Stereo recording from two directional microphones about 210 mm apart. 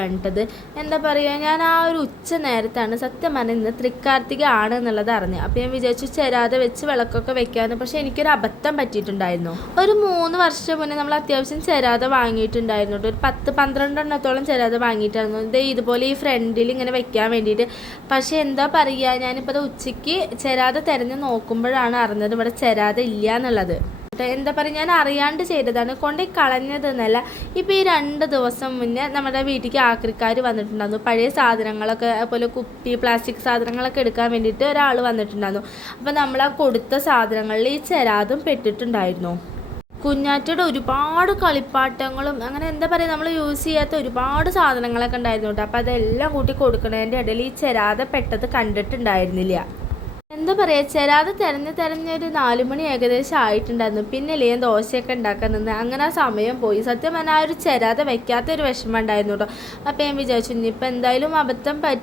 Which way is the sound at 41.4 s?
Centre (ahead or behind).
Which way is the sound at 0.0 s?
5° left (ahead or behind).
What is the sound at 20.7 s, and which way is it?
A woman's voice, 5° left (ahead or behind).